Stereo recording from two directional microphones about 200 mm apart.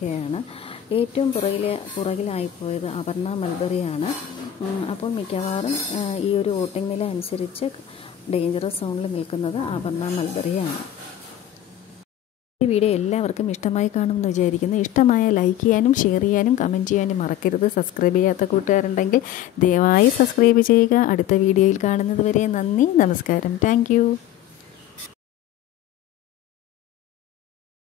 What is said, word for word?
ാണ് ഏറ്റവും പുറകിലെ പുറകിലായിപ്പോയത് അപർണ മൽബറിയാണ്. അപ്പോൾ മിക്കവാറും ഈ ഒരു വോട്ടിംഗ് നില അനുസരിച്ച് ഡേഞ്ചറസ് സോണിൽ നിൽക്കുന്നത് അപർണ മൽബറിയാണ്. ഈ വീഡിയോ എല്ലാവർക്കും ഇഷ്ടമായി കാണുമെന്ന് വിചാരിക്കുന്നു. ഇഷ്ടമായ ലൈക്ക് ചെയ്യാനും ഷെയർ ചെയ്യാനും കമൻറ്റ് ചെയ്യാനും മറക്കരുത്. സബ്സ്ക്രൈബ് ചെയ്യാത്ത കൂട്ടുകാരുണ്ടെങ്കിൽ ദയവായി സബ്സ്ക്രൈബ് ചെയ്യുക. അടുത്ത വീഡിയോയിൽ കാണുന്നത് വരെ നന്ദി, നമസ്കാരം. താങ്ക്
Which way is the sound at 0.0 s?
30° left (ahead or behind).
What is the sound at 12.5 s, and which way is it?
Speech, 30° left (ahead or behind).